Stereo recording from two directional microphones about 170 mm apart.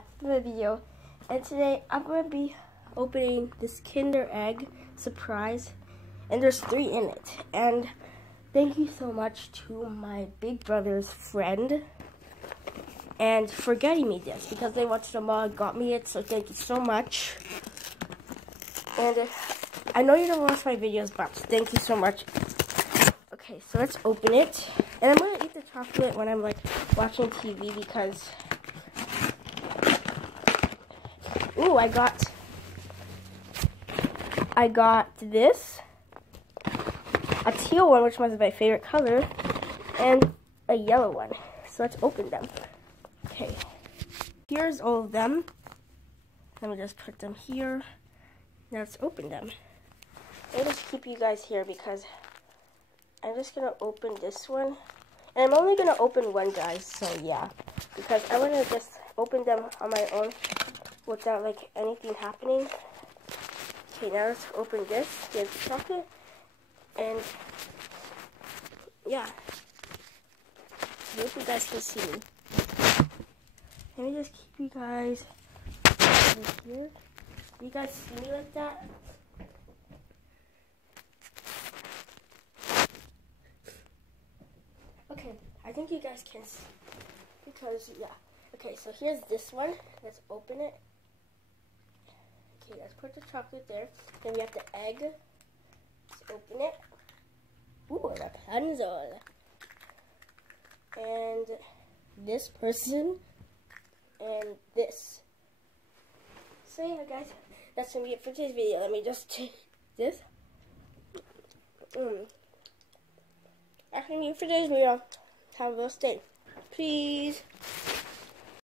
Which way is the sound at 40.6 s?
10° left (ahead or behind).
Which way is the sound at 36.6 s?
40° left (ahead or behind).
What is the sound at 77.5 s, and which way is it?
Speech, 15° right (ahead or behind).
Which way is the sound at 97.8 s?
20° right (ahead or behind).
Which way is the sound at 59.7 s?
Centre (ahead or behind).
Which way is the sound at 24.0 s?
25° right (ahead or behind).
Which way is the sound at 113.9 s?
35° right (ahead or behind).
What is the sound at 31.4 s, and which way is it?
Clip-clop, 45° left (ahead or behind).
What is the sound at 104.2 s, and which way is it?
A woman's voice, 20° right (ahead or behind).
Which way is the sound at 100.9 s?
20° right (ahead or behind).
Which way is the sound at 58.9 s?
15° left (ahead or behind).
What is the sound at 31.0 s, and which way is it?
Horse, 30° left (ahead or behind).